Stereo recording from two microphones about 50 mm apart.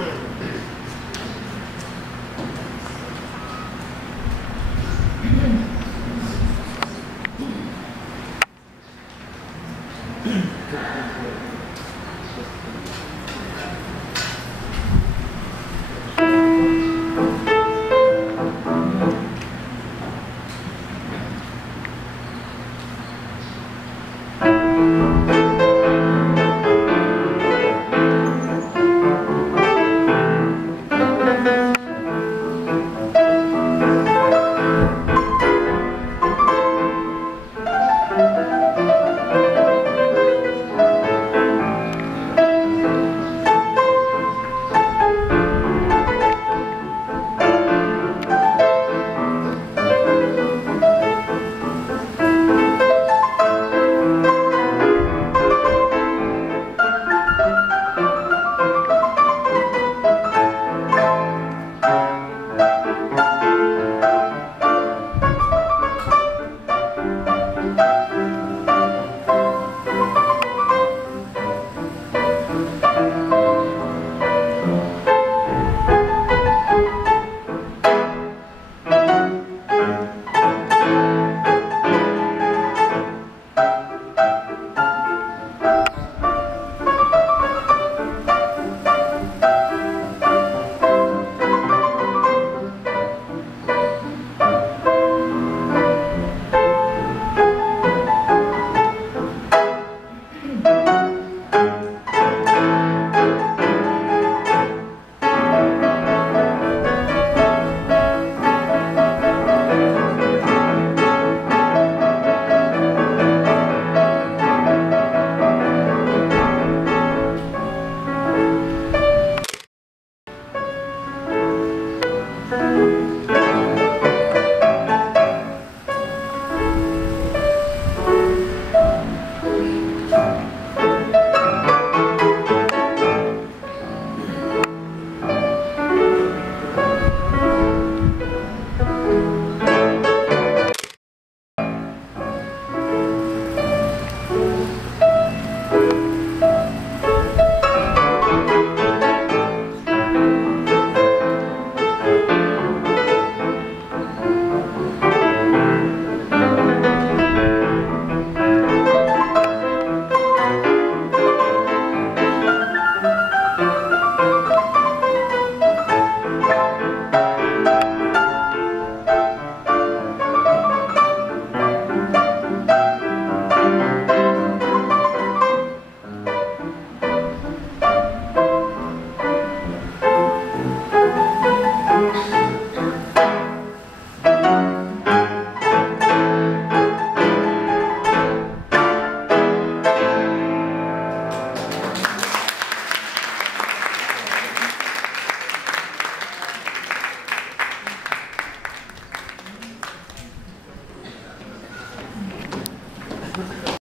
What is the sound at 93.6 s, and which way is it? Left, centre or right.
Music, centre.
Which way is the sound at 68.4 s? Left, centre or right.
Centre.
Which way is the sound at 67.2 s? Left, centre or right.
Centre.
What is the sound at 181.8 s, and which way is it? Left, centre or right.
Music, centre.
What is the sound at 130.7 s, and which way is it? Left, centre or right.
Music, centre.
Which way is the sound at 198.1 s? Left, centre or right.
Centre.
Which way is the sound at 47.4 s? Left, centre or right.
Centre.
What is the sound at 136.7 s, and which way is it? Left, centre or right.
Music, centre.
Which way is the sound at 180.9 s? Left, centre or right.
Centre.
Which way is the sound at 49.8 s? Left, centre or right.
Centre.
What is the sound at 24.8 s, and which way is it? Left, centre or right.
Music, centre.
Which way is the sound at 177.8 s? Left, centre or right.
Centre.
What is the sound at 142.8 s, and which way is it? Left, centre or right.
Music, centre.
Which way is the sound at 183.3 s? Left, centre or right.
Centre.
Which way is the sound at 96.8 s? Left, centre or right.
Centre.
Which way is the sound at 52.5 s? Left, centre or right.
Centre.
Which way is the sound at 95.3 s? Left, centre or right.
Centre.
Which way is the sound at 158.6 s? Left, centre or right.
Centre.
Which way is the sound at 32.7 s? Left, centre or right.
Centre.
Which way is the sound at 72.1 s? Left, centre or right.
Centre.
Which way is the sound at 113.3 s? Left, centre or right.
Centre.